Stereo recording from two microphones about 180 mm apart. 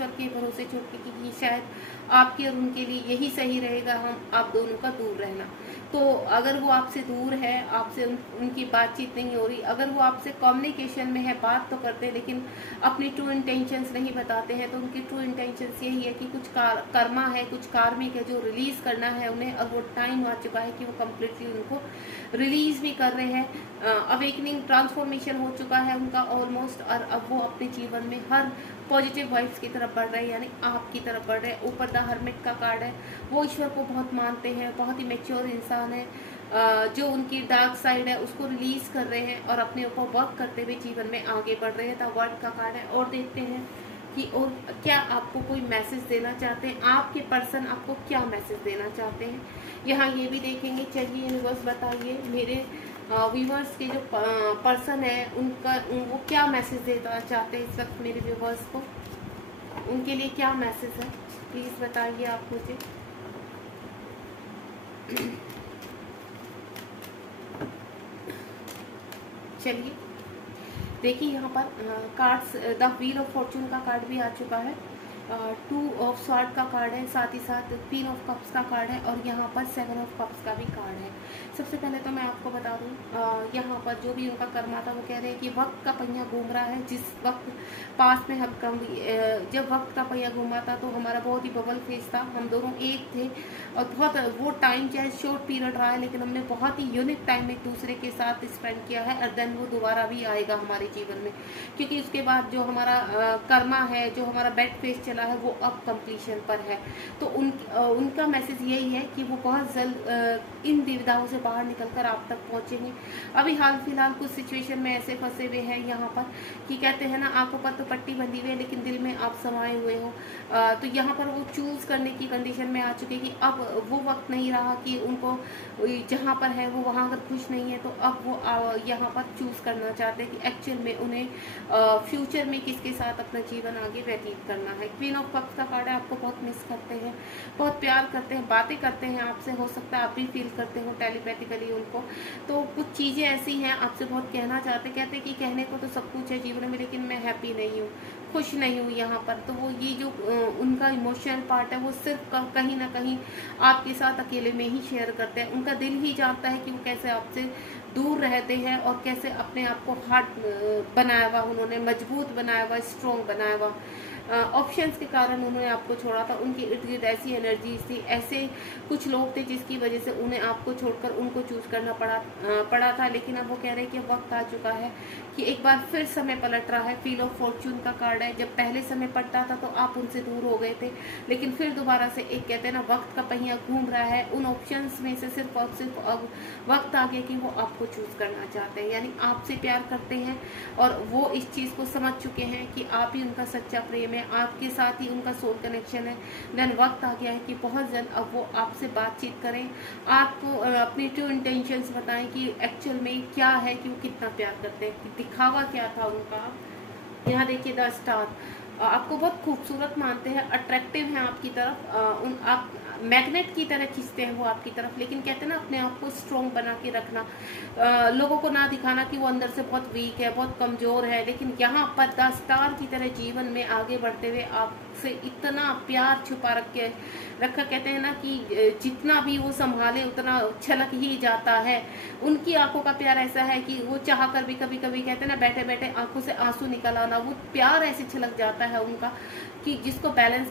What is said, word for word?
के भरोसे छोड़ के कि शायद आपके और उनके लिए यही सही रहेगा, हम आप दोनों का दूर रहना। तो अगर वो आपसे दूर है, आपसे उन, उनकी बातचीत नहीं हो रही, अगर वो आपसे कम्युनिकेशन में है, बात तो करते हैं लेकिन अपने ट्रू इंटेंशंस नहीं बताते हैं, तो उनके ट्रू इंटेंशंस यही है कि कुछ कार, कर्मा है, कुछ कार्मिक है जो रिलीज़ करना है उन्हें, और वो टाइम आ चुका है कि वो कम्प्लीटली उनको रिलीज़ भी कर रहे हैं। अवेकनिंग ट्रांसफॉर्मेशन हो चुका है उनका ऑलमोस्ट, और अब वो अपने जीवन में हर पॉजिटिव वाइब्स की तरफ बढ़ रहे हैं, यानी आपकी तरफ बढ़ रहे हैं। ऊपर द हर्मिट का कार्ड है, वो ईश्वर को बहुत मानते हैं, बहुत ही मैच्योर इंसान है, जो उनकी डार्क साइड है उसको रिलीज़ कर रहे हैं और अपने ऊपर वर्क करते हुए जीवन में आगे बढ़ रहे हैं। द वर्ल्ड का कार्ड है। और देखते हैं कि और क्या आपको कोई मैसेज देना चाहते हैं, आपके पर्सन आपको क्या मैसेज देना चाहते हैं, यहाँ ये भी देखेंगे। चलिए यूनिवर्स बताइए मेरे व्यूवर्स के जो पर्सन है उनका वो क्या मैसेज देना चाहते हैं इस वक्त मेरे व्यूवर्स को, उनके लिए क्या मैसेज है, प्लीज़ बताइए आप मुझे। चलिए देखिए यहाँ पर cards, the wheel of Fortune का कार्ड भी आ चुका है, टू ऑफ स्वॉर्ड का कार्ड है, साथ ही साथ क्वीन ऑफ कप्स का कार्ड है, और यहाँ पर सेवन ऑफ कप्स का भी कार्ड है। सबसे पहले तो मैं आपको बता दूँ, यहाँ पर जो भी उनका कर्मा था वो कह रहे हैं कि वक्त का पहिया घूम रहा है। जिस वक्त पास में हम कम जब वक्त का पहिया घूमा था तो हमारा बहुत ही बबल फेज था, हम दोनों एक थे, और बहुत वो टाइम चाहे शॉर्ट पीरियड रहा है लेकिन हमने बहुत ही यूनिक टाइम एक दूसरे के साथ स्पेंड किया है, और देन वो दोबारा भी आएगा हमारे जीवन में, क्योंकि उसके बाद जो हमारा कर्मा है, जो हमारा बैड फेज चला है वो अब कंप्लीशन पर है। तो उन उनका मैसेज यही है कि वो बहुत जल्द इन दुविधाओं से बाहर निकलकर आप तक पहुंचेंगे। अभी हाल फिलहाल कुछ सिचुएशन में ऐसे फंसे हुए हैं यहाँ पर कि कहते हैं ना, आंखों पर तो पट्टी बंधी हुई है लेकिन दिल में आप समाये हुए हो। आ, तो यहाँ पर वो चूज करने की कंडीशन में आ चुके कि अब वो वक्त नहीं रहा कि उनको जहाँ पर है वो वहाँ अगर खुश नहीं है, तो अब वो यहाँ पर चूज करना चाहते हैं कि एक्चुअल में उन्हें आ, फ्यूचर में किसके साथ अपना जीवन आगे व्यतीत करना है। क्वीन ऑफ कप्स का कार्ड है, आपको बहुत मिस करते हैं, बहुत प्यार करते हैं, बातें करते हैं आपसे, हो सकता है आप भी फील करते हो टेलीपैथिकली उनको। तो कुछ चीज़ें ऐसी हैं आपसे बहुत कहना चाहते, कहते हैं कि कहने को तो सब कुछ है जीवन में लेकिन मैं हैप्पी नहीं हूँ, खुश नहीं हूँ यहाँ पर। तो वो ये जो उनका इमोशनल पार्ट है वो सिर्फ कहीं ना कहीं आपके साथ अकेले में ही शेयर करते हैं। उनका दिल ही जानता है कि वो कैसे आपसे दूर रहते हैं और कैसे अपने आप को हार्ड बनाया हुआ, उन्होंने मजबूत बनाया हुआ, स्ट्रॉन्ग बनाया हुआ। ऑप्शंस के कारण उन्होंने आपको छोड़ा था, उनकी इर्द गिर्द ऐसी एनर्जीज थी, ऐसे कुछ लोग थे जिसकी वजह से उन्हें आपको छोड़कर उनको चूज करना पड़ा पड़ा था। लेकिन अब वो कह रहे हैं कि वक्त आ चुका है कि एक बार फिर समय पलट रहा है। व्हील ऑफ फॉर्चून का कार्ड है, जब पहले समय पलटा था तो आप उनसे दूर हो गए थे, लेकिन फिर दोबारा से एक कहते हैं ना वक्त का पहिया घूम रहा है। उन ऑप्शंस में से सिर्फ और सिर्फ अब वक्त आ गया कि वो आपको चूज करना चाहते हैं, यानी आपसे प्यार करते हैं और वो इस चीज़ को समझ चुके हैं कि आप ही उनका सच्चा प्रेम है, आपके साथ ही उनका सोल कनेक्शन है। देन वक्त आ गया है कि बहुत जल्द अब वो आपसे बातचीत करें, आपको अपनी ट्रू इंटेंशंस बताएं कि एक्चुअल में क्या है, कि वो कितना प्यार करते हैं, दिखावा क्या था उनका। यहाँ देखिए द स्टार, आपको बहुत खूबसूरत मानते हैं, अट्रैक्टिव हैं आपकी तरफ, उन आप मैग्नेट की तरह खींचते हैं वो आपकी तरफ, लेकिन कहते हैं ना अपने आप को स्ट्रॉन्ग बना के रखना, आ, लोगों को ना दिखाना कि वो अंदर से बहुत वीक है, बहुत कमज़ोर है, लेकिन यहाँ पर द स्टार की तरह जीवन में आगे बढ़ते हुए आपसे इतना प्यार छुपा रख के रखा, कहते हैं ना कि जितना भी वो संभाले उतना छलक ही जाता है। उनकी आंखों का प्यार ऐसा है कि वो चाह कर भी कभी कभी कहते हैं ना बैठे बैठे आंखों से आंसू निकल आना, वो प्यार ऐसे छलक जाता है उनका कि जिसको बैलेंस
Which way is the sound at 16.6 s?
55° left (ahead or behind).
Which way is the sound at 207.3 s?
60° left (ahead or behind).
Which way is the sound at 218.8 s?
60° left (ahead or behind).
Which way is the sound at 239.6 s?
60° left (ahead or behind).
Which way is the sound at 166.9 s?
60° left (ahead or behind).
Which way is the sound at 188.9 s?
60° left (ahead or behind).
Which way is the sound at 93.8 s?
60° left (ahead or behind).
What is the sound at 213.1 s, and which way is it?
A woman's voice, 55° left (ahead or behind).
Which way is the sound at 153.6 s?
60° left (ahead or behind).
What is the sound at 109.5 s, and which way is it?
A woman's voice, 60° left (ahead or behind).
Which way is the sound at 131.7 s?
60° left (ahead or behind).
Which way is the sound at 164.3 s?
60° left (ahead or behind).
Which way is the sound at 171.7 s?
60° left (ahead or behind).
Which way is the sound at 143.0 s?
60° left (ahead or behind).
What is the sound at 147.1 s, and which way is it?
A woman's voice, 60° left (ahead or behind).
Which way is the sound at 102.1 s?
60° left (ahead or behind).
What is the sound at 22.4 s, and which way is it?
A woman's voice, 55° left (ahead or behind).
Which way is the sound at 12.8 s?
60° left (ahead or behind).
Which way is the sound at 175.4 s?
60° left (ahead or behind).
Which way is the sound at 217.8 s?
60° left (ahead or behind).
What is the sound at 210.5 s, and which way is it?
A woman's voice, 55° left (ahead or behind).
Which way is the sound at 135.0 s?
60° left (ahead or behind).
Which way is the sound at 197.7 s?
60° left (ahead or behind).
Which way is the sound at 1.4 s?
55° left (ahead or behind).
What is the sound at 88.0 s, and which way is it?
A woman's voice, 60° left (ahead or behind).